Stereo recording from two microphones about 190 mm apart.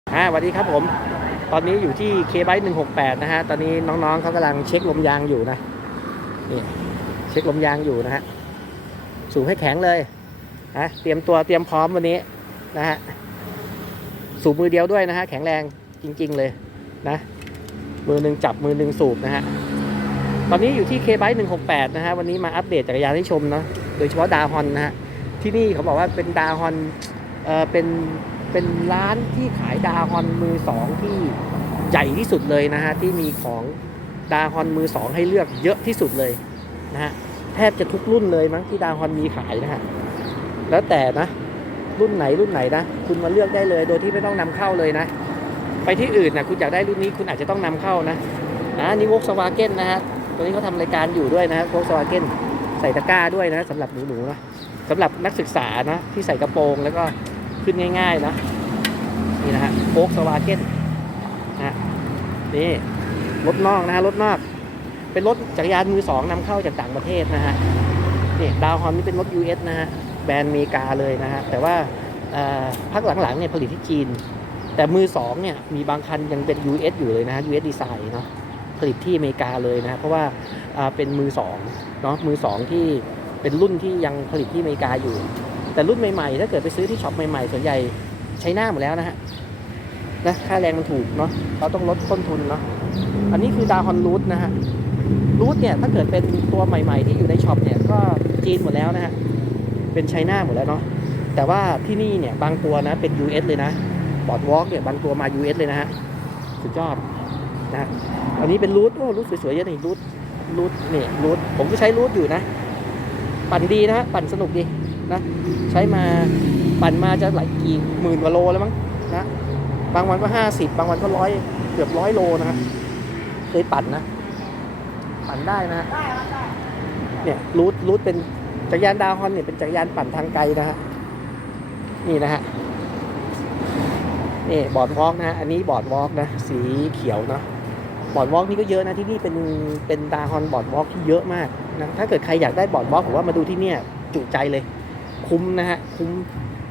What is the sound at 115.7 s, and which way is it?
Speech, centre (ahead or behind).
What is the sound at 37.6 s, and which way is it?
Speech, 15° left (ahead or behind).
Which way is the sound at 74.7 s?
10° left (ahead or behind).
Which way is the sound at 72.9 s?
5° left (ahead or behind).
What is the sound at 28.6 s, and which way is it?
Speech, 15° right (ahead or behind).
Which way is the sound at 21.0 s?
5° left (ahead or behind).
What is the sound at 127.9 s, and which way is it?
Speech, centre (ahead or behind).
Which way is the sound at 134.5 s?
5° left (ahead or behind).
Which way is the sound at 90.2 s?
Centre (ahead or behind).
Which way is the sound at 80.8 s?
5° left (ahead or behind).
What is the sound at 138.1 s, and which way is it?
Speech, 5° right (ahead or behind).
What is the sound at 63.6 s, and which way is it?
Speech, 10° left (ahead or behind).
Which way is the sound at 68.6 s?
5° right (ahead or behind).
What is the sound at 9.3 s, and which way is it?
Speech, 20° left (ahead or behind).